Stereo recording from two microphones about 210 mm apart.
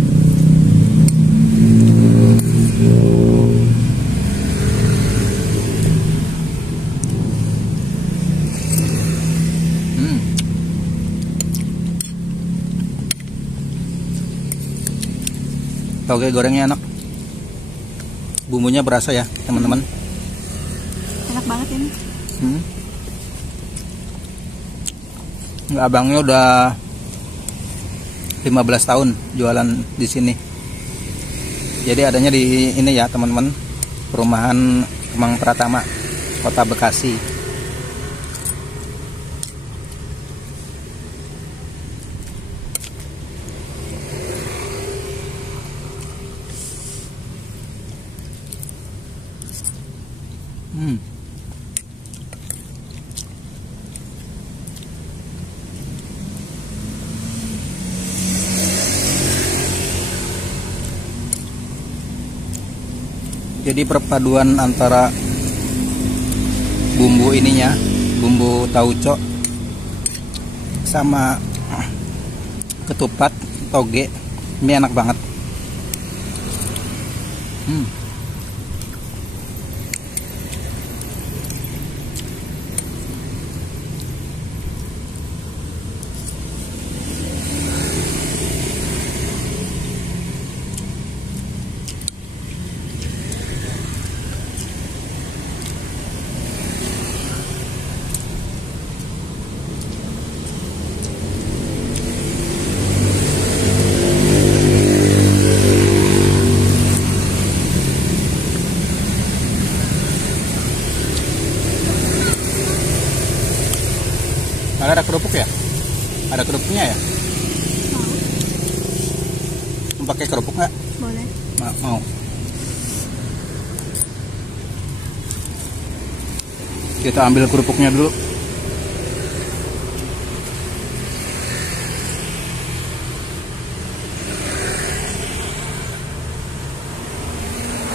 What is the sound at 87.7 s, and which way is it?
Vehicle, 50° right (ahead or behind).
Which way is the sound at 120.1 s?
Centre (ahead or behind).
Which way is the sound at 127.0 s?
Centre (ahead or behind).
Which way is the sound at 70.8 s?
Centre (ahead or behind).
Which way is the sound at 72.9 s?
Centre (ahead or behind).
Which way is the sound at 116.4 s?
5° right (ahead or behind).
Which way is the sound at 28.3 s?
Centre (ahead or behind).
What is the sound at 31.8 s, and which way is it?
Speech, centre (ahead or behind).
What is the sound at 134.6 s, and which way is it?
Vehicle, 50° right (ahead or behind).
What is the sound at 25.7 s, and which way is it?
Speech, 5° right (ahead or behind).